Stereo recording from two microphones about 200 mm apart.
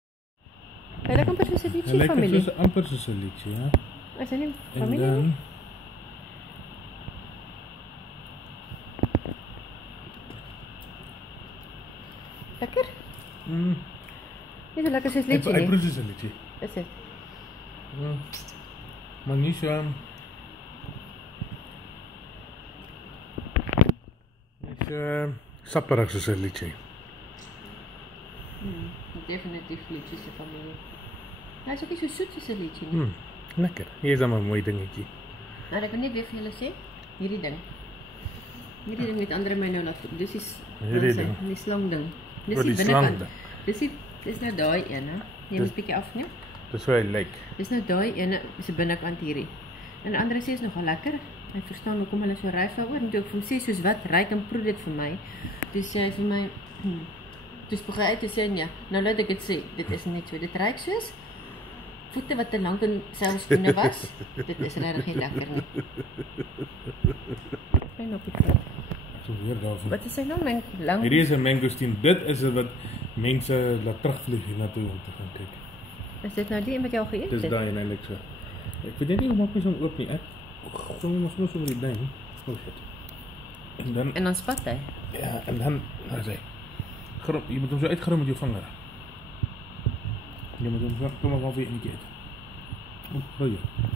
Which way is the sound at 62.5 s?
25° left (ahead or behind).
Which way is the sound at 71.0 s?
35° left (ahead or behind).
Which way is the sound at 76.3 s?
Centre (ahead or behind).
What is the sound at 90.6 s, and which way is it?
Speech, 10° left (ahead or behind).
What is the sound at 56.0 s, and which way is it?
A woman's voice, 20° left (ahead or behind).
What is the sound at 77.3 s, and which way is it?
Speech, 20° left (ahead or behind).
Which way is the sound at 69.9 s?
10° left (ahead or behind).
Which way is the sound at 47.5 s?
50° left (ahead or behind).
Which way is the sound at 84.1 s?
Centre (ahead or behind).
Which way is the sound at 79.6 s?
25° left (ahead or behind).